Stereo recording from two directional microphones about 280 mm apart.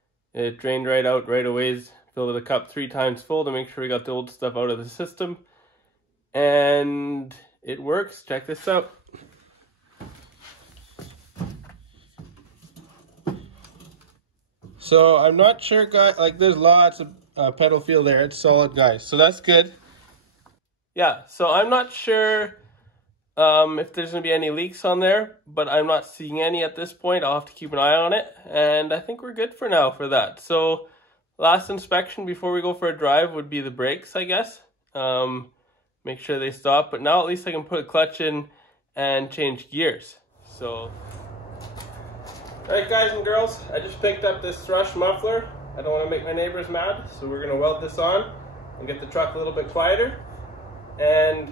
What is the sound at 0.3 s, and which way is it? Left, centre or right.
Speech, centre.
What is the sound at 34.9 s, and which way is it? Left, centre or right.
Speech, centre.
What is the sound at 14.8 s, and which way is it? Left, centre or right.
Speech, centre.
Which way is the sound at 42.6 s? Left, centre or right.
Centre.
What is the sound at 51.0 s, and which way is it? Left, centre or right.
Speech, centre.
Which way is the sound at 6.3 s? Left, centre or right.
Centre.